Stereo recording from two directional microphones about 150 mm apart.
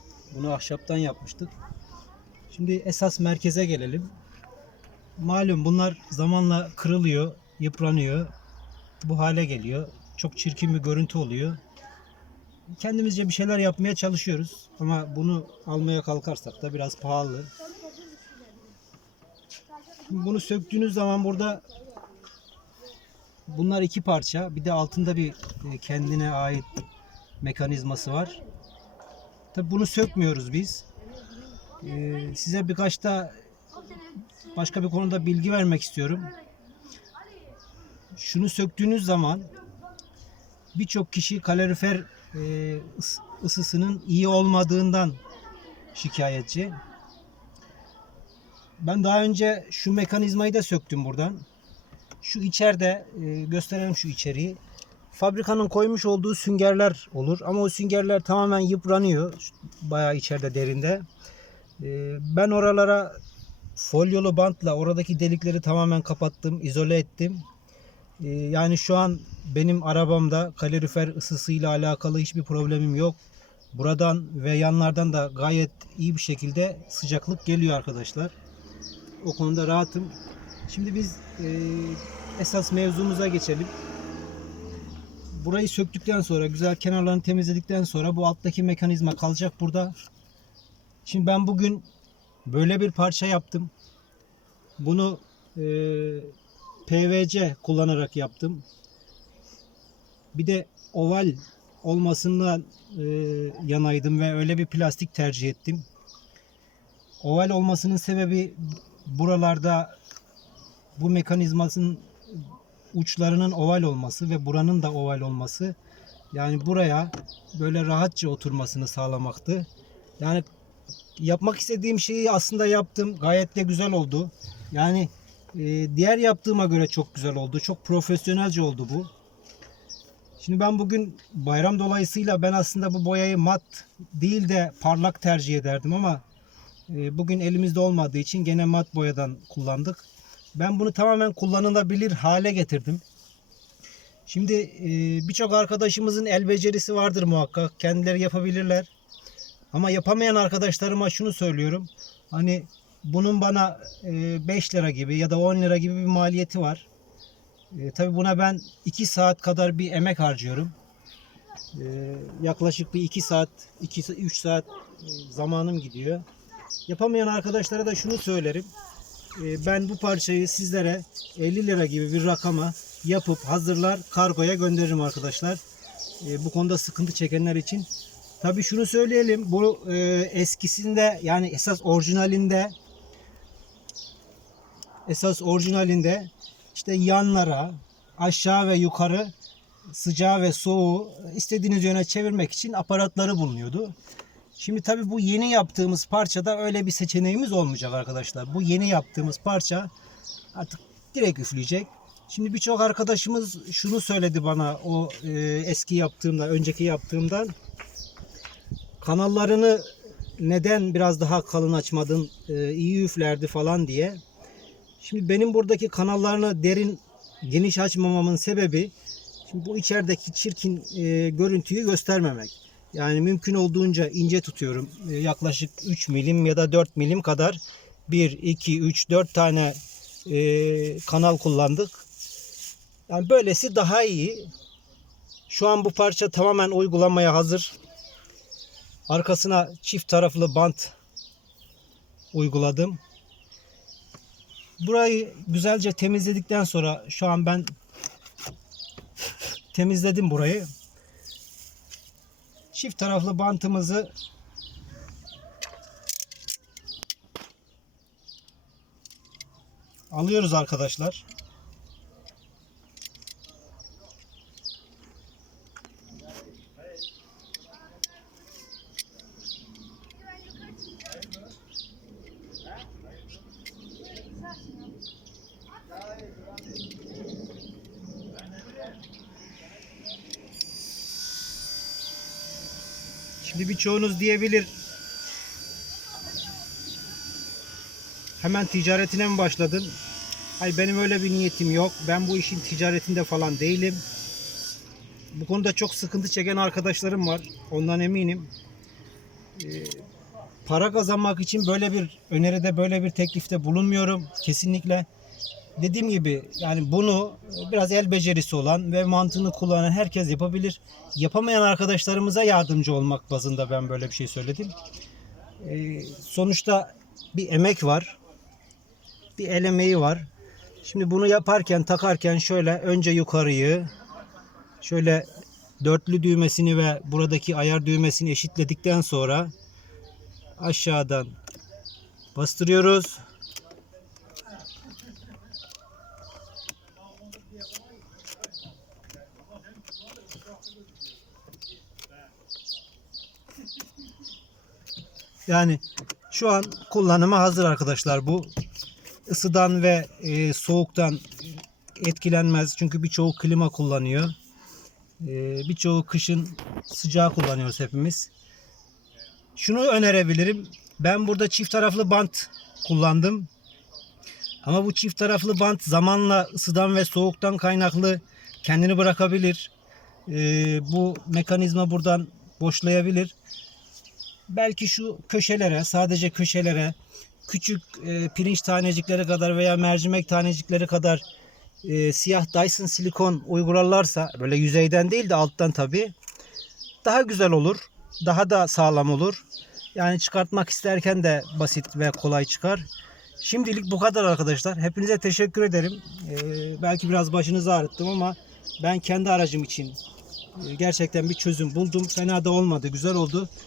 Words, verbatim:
Bunu ahşaptan yapmıştık. Şimdi esas merkeze gelelim. Malum bunlar zamanla kırılıyor, yıpranıyor. Bu hale geliyor. Çok çirkin bir görüntü oluyor. Kendimizce bir şeyler yapmaya çalışıyoruz. Ama bunu almaya kalkarsak da biraz pahalı. Bunu söktüğünüz zaman burada bunlar iki parça. Bir de altında bir kendine ait mekanizması var. Tabi bunu sökmüyoruz biz. Ee, size birkaç da başka bir konuda bilgi vermek istiyorum. Şunu söktüğünüz zaman birçok kişi kalorifer e, ısısının iyi olmadığından şikayetçi. Ben daha önce şu mekanizmayı da söktüm buradan. Şu içeride e, gösterelim şu içeriği. Fabrikanın koymuş olduğu süngerler olur ama o süngerler tamamen yıpranıyor. Bayağı içeride derinde. E, ben oralara folyolu bantla oradaki delikleri tamamen kapattım, izole ettim. E, yani şu an benim arabamda kalorifer ısısıyla alakalı hiçbir problemim yok. Buradan ve yanlardan da gayet iyi bir şekilde sıcaklık geliyor arkadaşlar. O konuda rahatım. Şimdi biz e, esas mevzumuza geçelim. Burayı söktükten sonra, güzel kenarlarını temizledikten sonra bu alttaki mekanizma kalacak burada. Şimdi ben bugün böyle bir parça yaptım. Bunu e, P V C kullanarak yaptım. Bir de oval olmasından e, yanaydım ve öyle bir plastik tercih ettim. Oval olmasının sebebi buralarda bu mekanizmasının uçlarının oval olması ve buranın da oval olması. Yani buraya böyle rahatça oturmasını sağlamaktı. Yani yapmak istediğim şeyi aslında yaptım. Gayet de güzel oldu. Yani e, diğer yaptığıma göre çok güzel oldu. Çok profesyonelce oldu bu. Şimdi ben bugün bayram dolayısıyla ben aslında bu boyayı mat değil de parlak tercih ederdim ama e, bugün elimizde olmadığı için gene mat boyadan kullandık. Ben bunu tamamen kullanılabilir hale getirdim. Şimdi e, birçok arkadaşımızın el becerisi vardır muhakkak. Kendileri yapabilirler. Ama yapamayan arkadaşlarıma şunu söylüyorum. Hani bunun bana e, beş lira gibi ya da on lira gibi bir maliyeti var. E, tabii buna ben iki saat kadar bir emek harcıyorum. E, yaklaşık bir iki saat, iki üç saat e, zamanım gidiyor. Yapamayan arkadaşlara da şunu söylerim. E, ben bu parçayı sizlere elli lira gibi bir rakama yapıp hazırlar kargoya gönderirim arkadaşlar. E, bu konuda sıkıntı çekenler için. Tabii şunu söyleyelim. Bu e, eskisinde yani esas orijinalinde esas orijinalinde işte yanlara, aşağı ve yukarı sıcağı ve soğuğu istediğiniz yöne çevirmek için aparatları bulunuyordu. Şimdi tabii bu yeni yaptığımız parçada öyle bir seçeneğimiz olmayacak arkadaşlar. Bu yeni yaptığımız parça artık direkt üfleyecek. Şimdi birçok arkadaşımız şunu söyledi bana o e, eski yaptığımda, önceki yaptığımdan. Kanallarını neden biraz daha kalın açmadın, e, iyi üflerdi falan diye. Şimdi benim buradaki kanallarını derin geniş açmamamın sebebi şimdi bu içerideki çirkin e, görüntüyü göstermemek. Yani mümkün olduğunca ince tutuyorum. E, yaklaşık üç milim ya da dört milim kadar bir, iki, üç, dört tane e, kanal kullandık. Yani böylesi daha iyi. Şu an bu parça tamamen uygulamaya hazır. Arkasına çift taraflı bant uyguladım. Burayı güzelce temizledikten sonra şu an ben temizledim burayı. Çift taraflı bantımızı alıyoruz arkadaşlar. Şimdi birçoğunuz diyebilir, hemen ticaretine mi başladın? Hayır, benim öyle bir niyetim yok. Ben bu işin ticaretinde falan değilim. Bu konuda çok sıkıntı çeken arkadaşlarım var. Ondan eminim. Ee, para kazanmak için böyle bir öneride, böyle bir teklifte bulunmuyorum. Kesinlikle. Dediğim gibi yani bunu biraz el becerisi olan ve mantığını kullanan herkes yapabilir. Yapamayan arkadaşlarımıza yardımcı olmak bazında ben böyle bir şey söyledim. Ee, sonuçta bir emek var. Bir el emeği var. Şimdi bunu yaparken, takarken şöyle önce yukarıyı şöyle dörtlü düğmesini ve buradaki ayar düğmesini eşitledikten sonra aşağıdan bastırıyoruz. Yani şu an kullanıma hazır arkadaşlar bu. Isıdan ve e, soğuktan etkilenmez. Çünkü birçoğu klima kullanıyor. E, birçoğu kışın sıcağı kullanıyoruz hepimiz. Şunu önerebilirim. Ben burada çift taraflı bant kullandım. Ama bu çift taraflı bant zamanla ısıdan ve soğuktan kaynaklı kendini bırakabilir. E, bu mekanizma buradan boşlayabilir. Belki şu köşelere, sadece köşelere, küçük e, pirinç tanecikleri kadar veya mercimek tanecikleri kadar e, siyah Dyson silikon uygularlarsa, böyle yüzeyden değil de alttan tabii, daha güzel olur. Daha da sağlam olur. Yani çıkartmak isterken de basit ve kolay çıkar. Şimdilik bu kadar arkadaşlar. Hepinize teşekkür ederim. E, belki biraz başınızı ağrıttım ama ben kendi aracım için e, gerçekten bir çözüm buldum. Fena da olmadı, güzel oldu.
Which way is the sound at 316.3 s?
45° left (ahead or behind).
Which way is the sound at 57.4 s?
40° left (ahead or behind).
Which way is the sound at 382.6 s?
35° left (ahead or behind).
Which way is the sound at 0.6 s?
45° left (ahead or behind).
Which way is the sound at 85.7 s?
45° left (ahead or behind).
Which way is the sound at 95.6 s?
45° left (ahead or behind).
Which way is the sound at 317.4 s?
25° left (ahead or behind).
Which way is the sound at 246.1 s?
35° left (ahead or behind).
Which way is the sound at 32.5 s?
40° left (ahead or behind).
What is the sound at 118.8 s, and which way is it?
Speech, 50° left (ahead or behind).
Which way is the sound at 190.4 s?
25° left (ahead or behind).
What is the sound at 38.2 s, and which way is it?
Speech, 45° left (ahead or behind).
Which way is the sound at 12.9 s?
45° left (ahead or behind).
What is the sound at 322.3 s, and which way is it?
Speech, 35° left (ahead or behind).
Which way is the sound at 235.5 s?
45° left (ahead or behind).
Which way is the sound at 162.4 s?
50° left (ahead or behind).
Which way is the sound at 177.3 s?
25° left (ahead or behind).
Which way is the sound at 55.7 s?
15° left (ahead or behind).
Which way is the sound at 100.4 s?
40° left (ahead or behind).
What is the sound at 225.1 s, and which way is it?
Speech, 35° left (ahead or behind).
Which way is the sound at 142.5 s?
55° left (ahead or behind).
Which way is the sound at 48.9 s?
45° left (ahead or behind).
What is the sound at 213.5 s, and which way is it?
Speech, 20° left (ahead or behind).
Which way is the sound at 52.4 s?
45° left (ahead or behind).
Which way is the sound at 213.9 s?
15° left (ahead or behind).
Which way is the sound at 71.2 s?
35° left (ahead or behind).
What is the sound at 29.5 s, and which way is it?
Speech, 40° left (ahead or behind).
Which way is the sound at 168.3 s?
30° left (ahead or behind).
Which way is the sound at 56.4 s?
10° left (ahead or behind).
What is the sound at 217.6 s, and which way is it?
Speech, 15° left (ahead or behind).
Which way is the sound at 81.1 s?
25° right (ahead or behind).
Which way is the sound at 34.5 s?
40° left (ahead or behind).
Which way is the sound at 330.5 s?
45° left (ahead or behind).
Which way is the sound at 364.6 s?
35° left (ahead or behind).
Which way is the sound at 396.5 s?
30° left (ahead or behind).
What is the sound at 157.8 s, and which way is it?
A man's voice, 60° left (ahead or behind).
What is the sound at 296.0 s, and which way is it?
Speech, 20° left (ahead or behind).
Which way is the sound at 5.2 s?
50° left (ahead or behind).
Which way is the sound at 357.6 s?
35° left (ahead or behind).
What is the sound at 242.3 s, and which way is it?
Speech, 45° left (ahead or behind).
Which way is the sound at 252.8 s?
55° left (ahead or behind).